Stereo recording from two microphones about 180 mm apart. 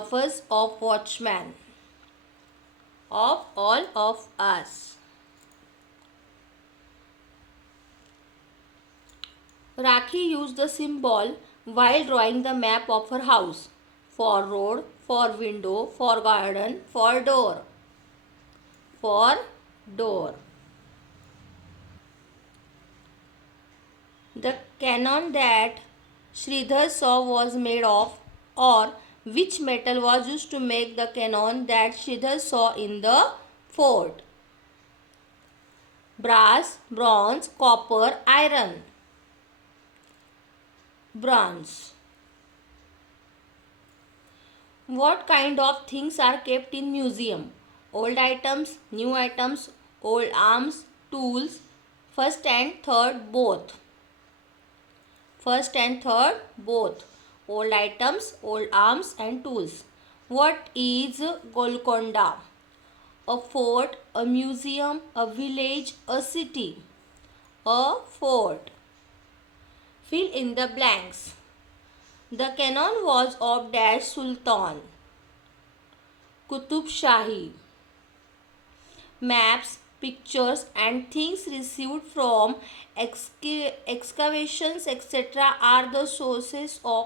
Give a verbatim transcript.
Office of watchman. Of all of us. Rakhi used the symbol while drawing the map of her house. For road, for window, for garden, for door. For door. The cannon that Sridhar saw was made of, or which metal was used to make the cannon that Sridhar saw in the fort? Brass, bronze, copper, iron. Bronze. What kind of things are kept in museum? Old items, new items, old arms, tools, first and third both. First and third both. Old items, old arms and tools. What is Golconda? A fort, a museum, a village, a city. A fort. Fill in the blanks. The cannon was of dash Sultan. Qutub Shahi. Maps, pictures and things received from exca- excavations et cetera are the sources of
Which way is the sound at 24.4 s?
40° left (ahead or behind).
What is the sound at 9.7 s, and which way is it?
A woman's voice, 35° left (ahead or behind).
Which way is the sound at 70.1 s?
30° left (ahead or behind).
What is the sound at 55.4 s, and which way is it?
A woman's voice, 35° left (ahead or behind).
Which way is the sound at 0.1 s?
35° left (ahead or behind).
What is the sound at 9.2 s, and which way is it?
Clicking, 30° left (ahead or behind).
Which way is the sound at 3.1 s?
35° left (ahead or behind).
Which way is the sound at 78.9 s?
35° left (ahead or behind).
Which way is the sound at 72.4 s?
35° left (ahead or behind).